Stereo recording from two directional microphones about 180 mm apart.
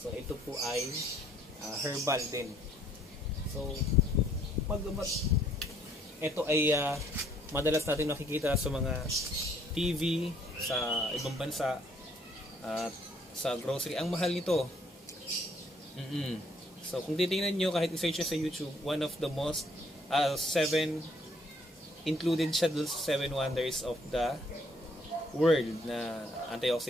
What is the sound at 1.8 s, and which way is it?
Speech, 15° right (ahead or behind).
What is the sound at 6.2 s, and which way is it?
Speech, 15° right (ahead or behind).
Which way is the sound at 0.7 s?
Centre (ahead or behind).